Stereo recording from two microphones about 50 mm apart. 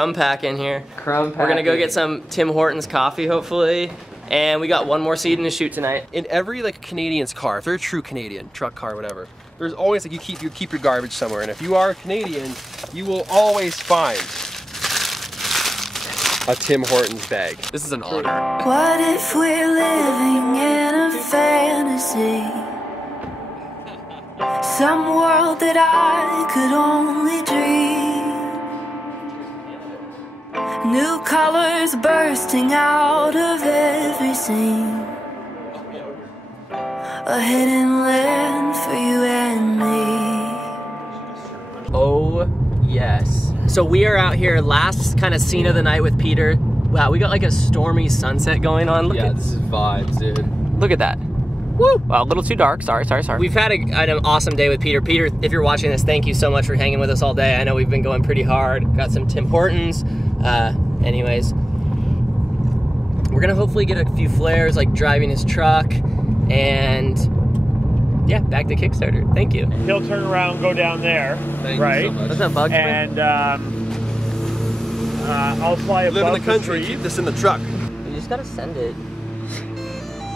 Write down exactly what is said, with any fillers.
Crumb packing here. Crumb packing. We're gonna go get some Tim Hortons coffee, hopefully. And we got one more seed in the chute tonight. In every like Canadian's car, if they're a true Canadian, truck car, whatever, there's always like you keep you keep your garbage somewhere. And if you are a Canadian, you will always find a Tim Hortons bag. This is an honor. What if we're living in a fantasy? Some world that I could only dream. New colors bursting out of every scene. A hidden land for you and me. Oh, yes. So we are out here, last kind of scene of the night with Peter. Wow, we got like a stormy sunset going on. Look yeah, at, this is vibes, dude. Look at that. Woo! Wow, a little too dark. Sorry, sorry, sorry. We've had a, an awesome day with Peter. Peter, if you're watching this, thank you so much for hanging with us all day. I know we've been going pretty hard. Got some Tim Hortons. Uh, anyways, we're gonna hopefully get a few flares, like driving his truck, and yeah, back to Kickstarter. Thank you. He'll turn around, go down there, Thank right? You so much. Doesn't that bug you? And um, uh, I'll fly above Live in the country, the keep this in the truck. You just gotta send it.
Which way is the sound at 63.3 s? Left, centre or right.
Centre.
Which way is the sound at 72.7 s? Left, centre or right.
Right.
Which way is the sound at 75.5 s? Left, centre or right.
Centre.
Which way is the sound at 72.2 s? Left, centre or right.
Left.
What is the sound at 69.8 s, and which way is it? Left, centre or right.
Speech, centre.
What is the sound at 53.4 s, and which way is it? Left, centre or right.
Speech, centre.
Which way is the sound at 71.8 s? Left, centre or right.
Right.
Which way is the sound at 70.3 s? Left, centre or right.
Right.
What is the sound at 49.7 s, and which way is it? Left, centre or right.
Speech, left.